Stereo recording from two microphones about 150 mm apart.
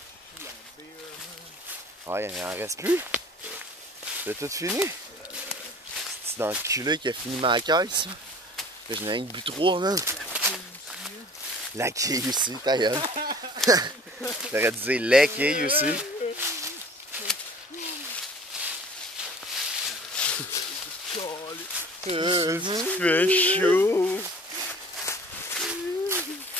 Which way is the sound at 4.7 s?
10° right (ahead or behind).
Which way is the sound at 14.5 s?
15° right (ahead or behind).